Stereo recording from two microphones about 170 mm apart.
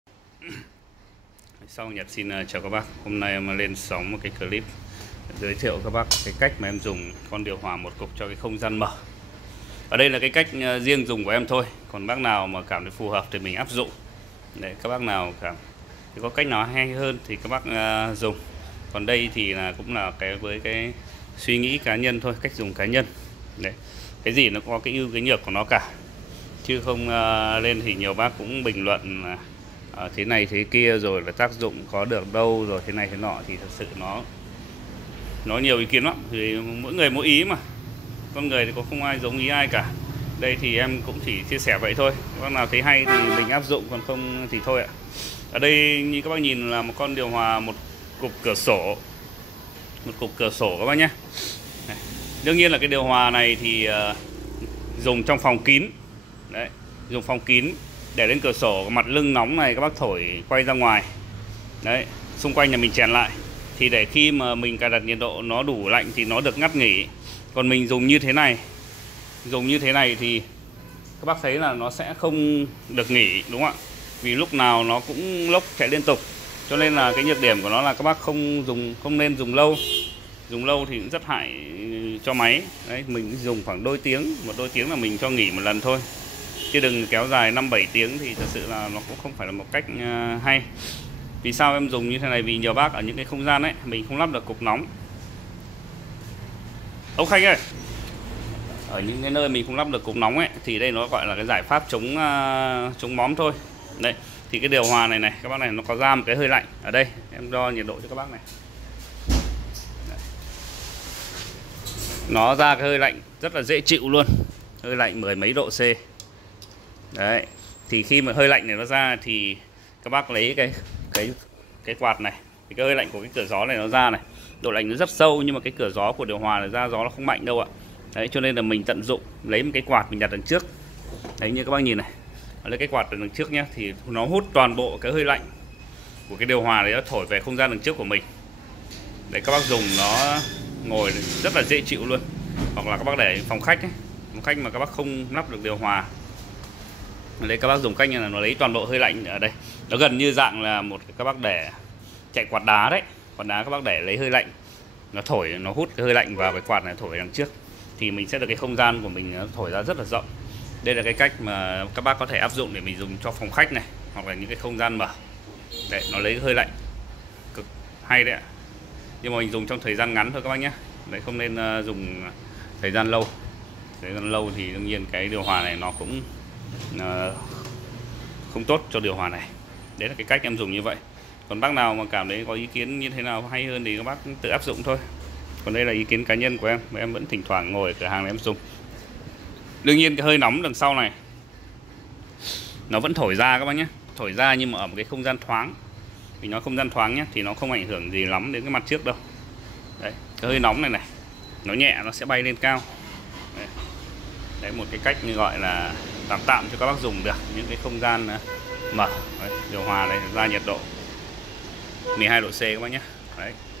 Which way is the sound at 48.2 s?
10° left (ahead or behind).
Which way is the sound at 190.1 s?
Centre (ahead or behind).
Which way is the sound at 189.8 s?
5° left (ahead or behind).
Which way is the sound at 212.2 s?
Centre (ahead or behind).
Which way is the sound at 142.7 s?
5° left (ahead or behind).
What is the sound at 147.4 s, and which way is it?
Speech, 10° right (ahead or behind).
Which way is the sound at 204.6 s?
5° left (ahead or behind).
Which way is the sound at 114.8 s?
15° left (ahead or behind).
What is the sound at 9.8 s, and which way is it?
A man's voice, centre (ahead or behind).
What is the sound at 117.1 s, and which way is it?
Speech, 20° left (ahead or behind).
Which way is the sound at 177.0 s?
15° left (ahead or behind).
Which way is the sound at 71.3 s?
30° left (ahead or behind).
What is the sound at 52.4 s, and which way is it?
Speech, centre (ahead or behind).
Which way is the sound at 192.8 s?
Centre (ahead or behind).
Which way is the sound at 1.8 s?
Centre (ahead or behind).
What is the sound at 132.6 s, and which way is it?
Speech, centre (ahead or behind).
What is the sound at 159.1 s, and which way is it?
Speech, 20° left (ahead or behind).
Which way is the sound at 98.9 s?
15° left (ahead or behind).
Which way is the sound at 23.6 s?
5° left (ahead or behind).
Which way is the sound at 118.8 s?
10° left (ahead or behind).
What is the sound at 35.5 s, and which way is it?
Speech, 5° left (ahead or behind).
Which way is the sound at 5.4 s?
20° left (ahead or behind).